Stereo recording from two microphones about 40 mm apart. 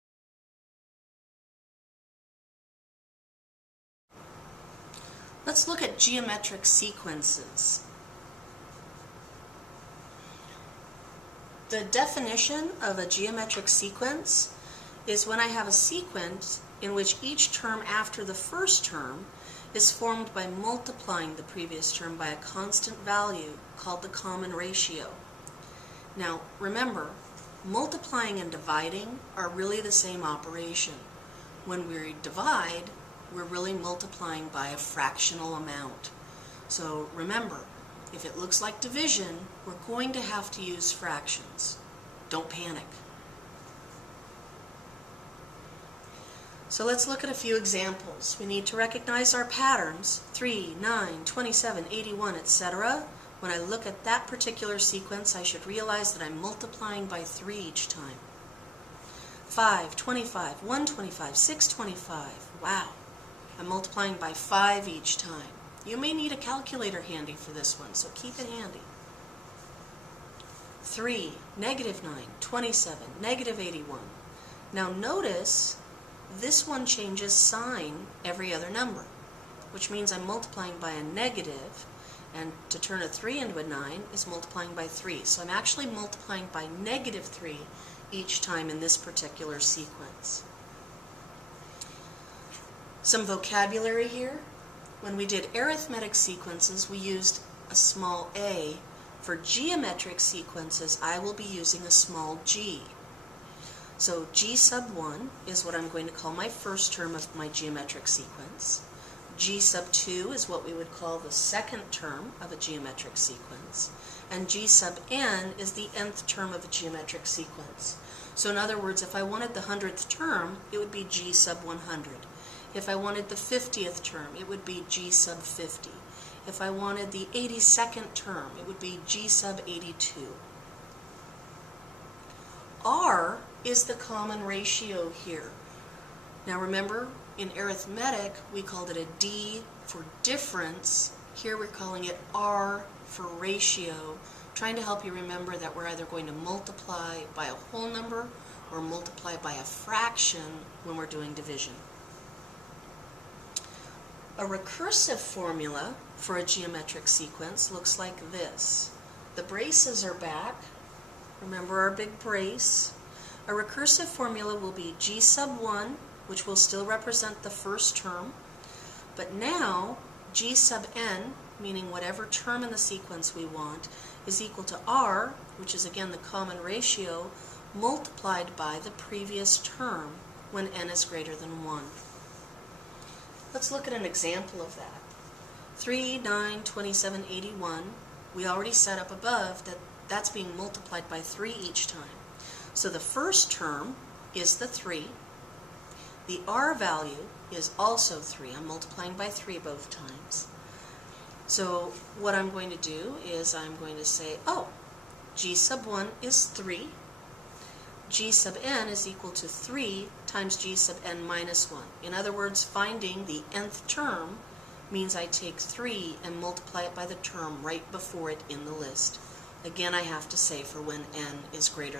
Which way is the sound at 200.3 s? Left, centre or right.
Left.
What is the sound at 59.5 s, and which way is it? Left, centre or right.
A woman's voice, left.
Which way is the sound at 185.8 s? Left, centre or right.
Left.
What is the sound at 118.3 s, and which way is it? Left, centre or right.
A woman's voice, left.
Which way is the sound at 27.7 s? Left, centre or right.
Left.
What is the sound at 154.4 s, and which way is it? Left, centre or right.
A woman's voice, centre.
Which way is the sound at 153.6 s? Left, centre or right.
Left.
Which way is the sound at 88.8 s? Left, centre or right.
Left.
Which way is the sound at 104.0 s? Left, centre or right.
Left.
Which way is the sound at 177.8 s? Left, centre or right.
Left.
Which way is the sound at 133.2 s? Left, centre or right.
Centre.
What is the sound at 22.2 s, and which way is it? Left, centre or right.
A woman's voice, left.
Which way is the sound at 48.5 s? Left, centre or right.
Left.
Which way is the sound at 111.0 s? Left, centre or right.
Centre.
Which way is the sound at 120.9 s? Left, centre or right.
Left.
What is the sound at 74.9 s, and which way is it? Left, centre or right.
Speech, centre.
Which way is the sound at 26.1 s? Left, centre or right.
Left.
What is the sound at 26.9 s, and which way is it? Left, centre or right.
Speech, centre.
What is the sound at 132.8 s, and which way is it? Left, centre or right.
A woman's voice, centre.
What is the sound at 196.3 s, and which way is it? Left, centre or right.
A woman's voice, left.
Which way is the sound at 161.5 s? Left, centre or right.
Left.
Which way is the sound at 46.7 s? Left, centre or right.
Left.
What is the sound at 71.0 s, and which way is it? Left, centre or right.
Speech, left.